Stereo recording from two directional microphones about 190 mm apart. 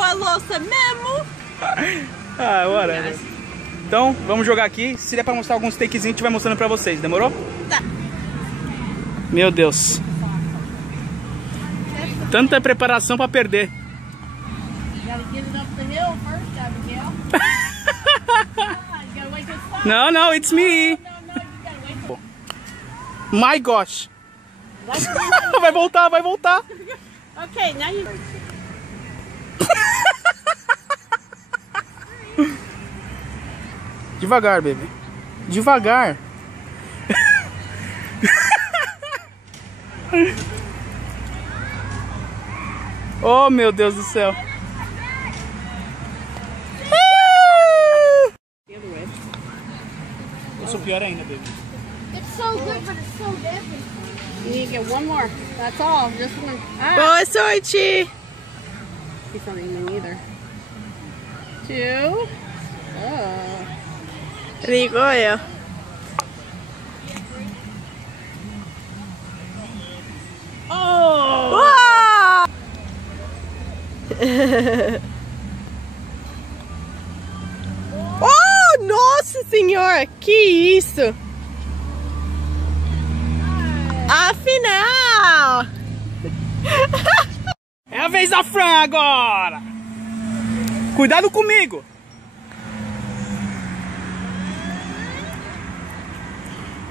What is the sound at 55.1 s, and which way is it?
Speech, 50° right (ahead or behind).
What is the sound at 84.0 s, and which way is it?
Speech, 5° right (ahead or behind).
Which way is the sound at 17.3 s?
Centre (ahead or behind).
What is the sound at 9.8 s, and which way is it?
Speech, 25° left (ahead or behind).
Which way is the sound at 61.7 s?
50° right (ahead or behind).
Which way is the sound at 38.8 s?
5° left (ahead or behind).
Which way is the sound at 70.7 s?
30° right (ahead or behind).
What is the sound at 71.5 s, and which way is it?
Music, 5° left (ahead or behind).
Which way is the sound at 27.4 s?
30° right (ahead or behind).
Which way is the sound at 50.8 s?
35° right (ahead or behind).